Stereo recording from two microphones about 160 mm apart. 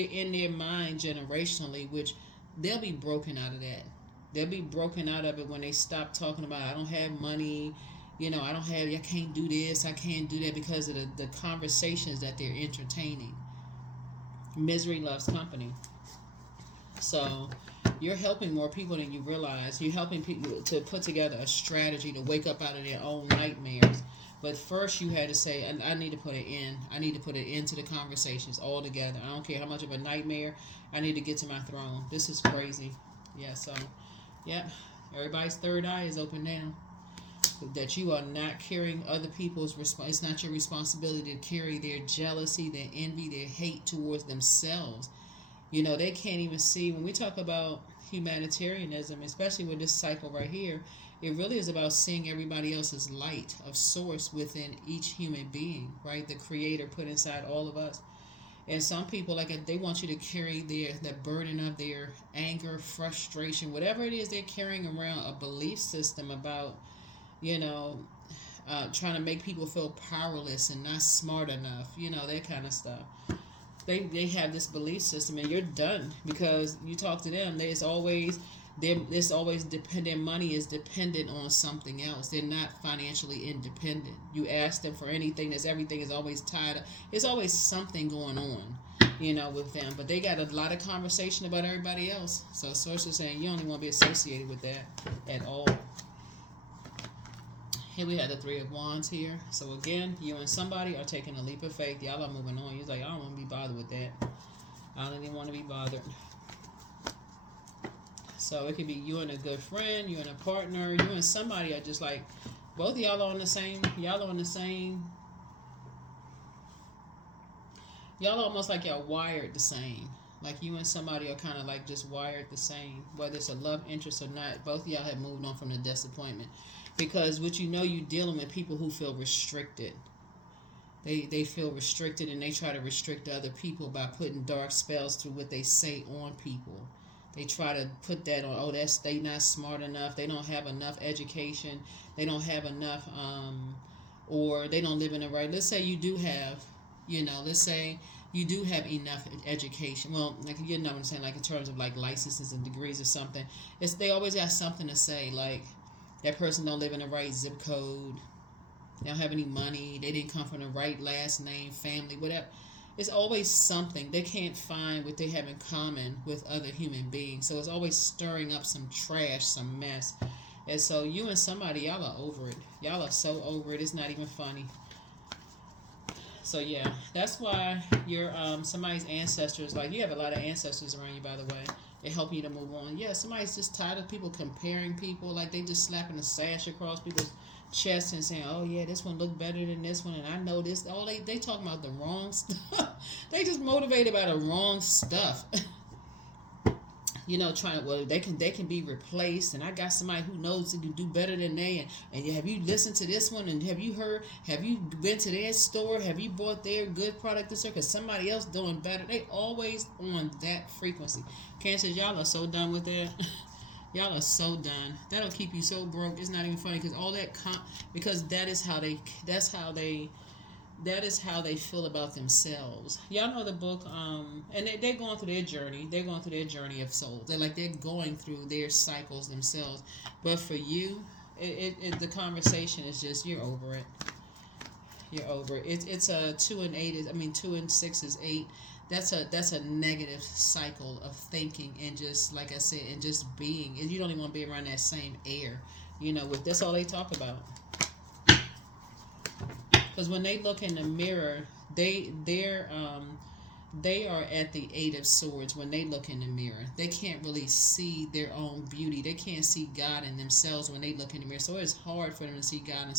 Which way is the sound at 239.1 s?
55° left (ahead or behind).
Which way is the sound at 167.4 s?
50° left (ahead or behind).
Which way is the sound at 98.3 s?
50° left (ahead or behind).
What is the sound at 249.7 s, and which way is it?
Speech, 50° left (ahead or behind).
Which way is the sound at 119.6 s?
55° left (ahead or behind).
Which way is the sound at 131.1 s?
55° left (ahead or behind).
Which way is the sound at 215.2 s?
55° left (ahead or behind).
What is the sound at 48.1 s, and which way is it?
Speech, 55° left (ahead or behind).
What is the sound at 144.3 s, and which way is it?
A woman's voice, 50° left (ahead or behind).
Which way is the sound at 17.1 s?
45° left (ahead or behind).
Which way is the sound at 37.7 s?
50° left (ahead or behind).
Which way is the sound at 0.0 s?
50° left (ahead or behind).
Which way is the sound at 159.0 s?
50° left (ahead or behind).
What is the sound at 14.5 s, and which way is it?
Speech, 50° left (ahead or behind).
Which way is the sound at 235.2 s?
50° left (ahead or behind).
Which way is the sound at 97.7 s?
45° left (ahead or behind).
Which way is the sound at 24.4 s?
45° left (ahead or behind).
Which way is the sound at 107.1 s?
15° left (ahead or behind).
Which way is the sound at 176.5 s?
40° left (ahead or behind).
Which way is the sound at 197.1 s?
50° left (ahead or behind).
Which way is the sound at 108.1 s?
50° left (ahead or behind).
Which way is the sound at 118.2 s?
50° left (ahead or behind).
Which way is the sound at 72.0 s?
55° left (ahead or behind).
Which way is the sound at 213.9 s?
55° left (ahead or behind).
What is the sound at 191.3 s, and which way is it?
Speech, 55° left (ahead or behind).